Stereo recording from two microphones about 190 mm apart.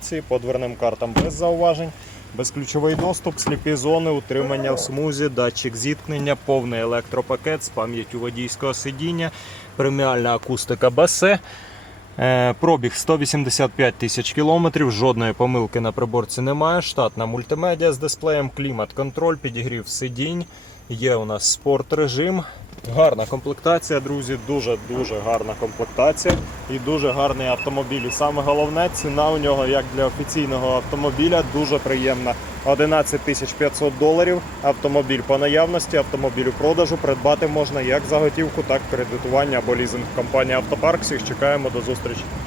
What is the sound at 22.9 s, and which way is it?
Speech, 35° left (ahead or behind).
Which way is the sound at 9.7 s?
15° left (ahead or behind).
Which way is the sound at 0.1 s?
Centre (ahead or behind).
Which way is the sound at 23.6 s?
15° left (ahead or behind).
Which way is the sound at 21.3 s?
25° left (ahead or behind).